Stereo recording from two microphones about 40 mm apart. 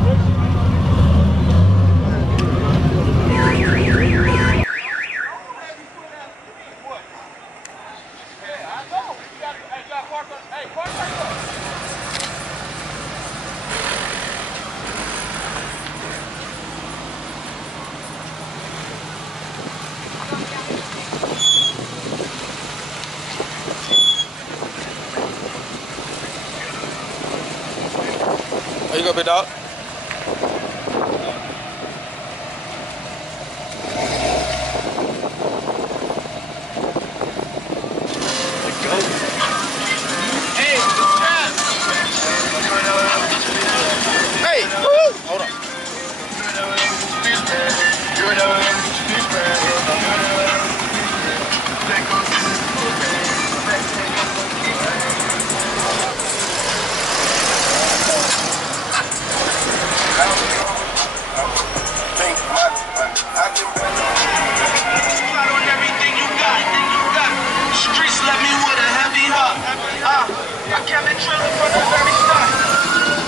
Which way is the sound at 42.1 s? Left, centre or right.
Left.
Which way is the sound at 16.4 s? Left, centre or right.
Centre.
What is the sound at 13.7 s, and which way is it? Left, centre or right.
Vehicle, right.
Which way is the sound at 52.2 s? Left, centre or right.
Centre.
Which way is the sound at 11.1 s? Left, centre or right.
Centre.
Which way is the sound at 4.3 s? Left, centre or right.
Centre.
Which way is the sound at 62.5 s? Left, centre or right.
Right.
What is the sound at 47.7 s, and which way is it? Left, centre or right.
Music, centre.